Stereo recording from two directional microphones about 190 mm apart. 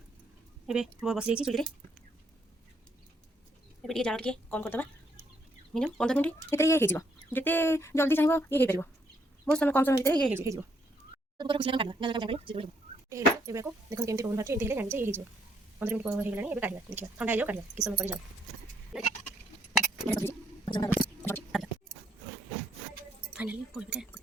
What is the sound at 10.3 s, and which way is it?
Speech, 15° right (ahead or behind).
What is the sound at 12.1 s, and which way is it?
Speech, 25° right (ahead or behind).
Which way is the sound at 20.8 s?
10° left (ahead or behind).